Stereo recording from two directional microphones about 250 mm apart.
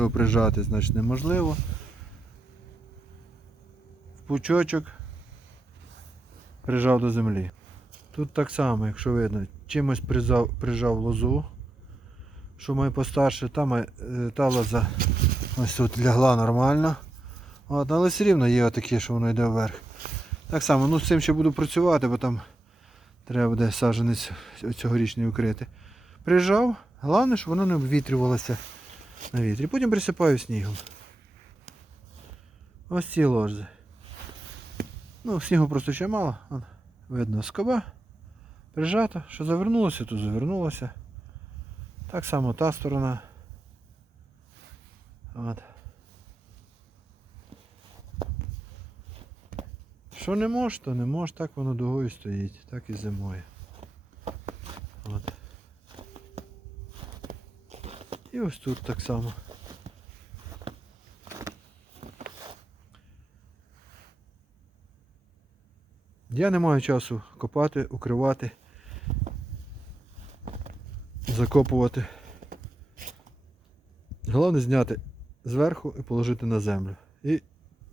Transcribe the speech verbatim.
Прижати, значить, неможливо. В пучочок прижав до землі. Тут так само, якщо видно, чимось прижав, прижав лозу, що має постарше, та, та лоза ось тут лягла нормально. От, але все рівно є отакі, що воно йде вверх. Так само, ну з цим ще буду працювати, бо там треба буде саджанець цьогорічний укрити. Прижав, головне, щоб воно не обвітрювалося на вітрі. Потім присипаю снігом. Ось ці ложзи. Ну, снігу просто ще мало. Вон, видно, скоба. Прижато. Що завернулося, то завернулося. Так само та сторона. От. Що не може, то не може. Так воно дугою стоїть. Так і зимою. От. І ось тут так само. Я не маю часу копати, укривати, закопувати. Головне зняти зверху і положити на землю. І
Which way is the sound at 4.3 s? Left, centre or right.
Centre.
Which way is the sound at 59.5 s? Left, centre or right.
Centre.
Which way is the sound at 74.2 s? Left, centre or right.
Centre.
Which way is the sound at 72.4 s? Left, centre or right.
Right.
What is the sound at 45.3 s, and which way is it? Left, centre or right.
Speech, centre.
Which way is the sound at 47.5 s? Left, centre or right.
Right.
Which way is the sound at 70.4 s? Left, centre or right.
Right.